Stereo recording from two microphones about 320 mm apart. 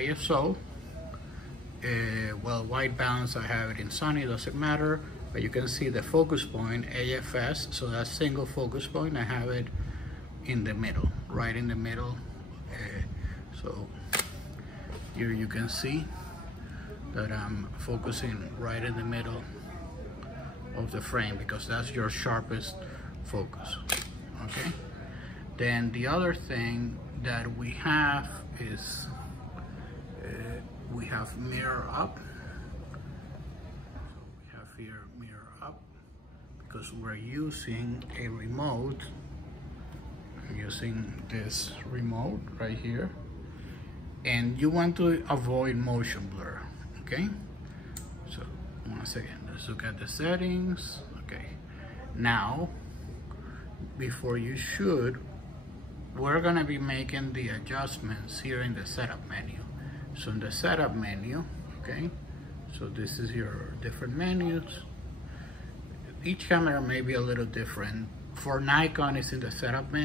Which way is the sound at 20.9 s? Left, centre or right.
Centre.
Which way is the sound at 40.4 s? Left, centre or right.
Centre.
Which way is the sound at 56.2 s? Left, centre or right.
Centre.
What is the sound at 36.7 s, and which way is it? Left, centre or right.
Speech, centre.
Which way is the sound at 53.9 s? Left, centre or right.
Centre.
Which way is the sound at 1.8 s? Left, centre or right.
Centre.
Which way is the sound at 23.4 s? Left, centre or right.
Centre.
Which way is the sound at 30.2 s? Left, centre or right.
Centre.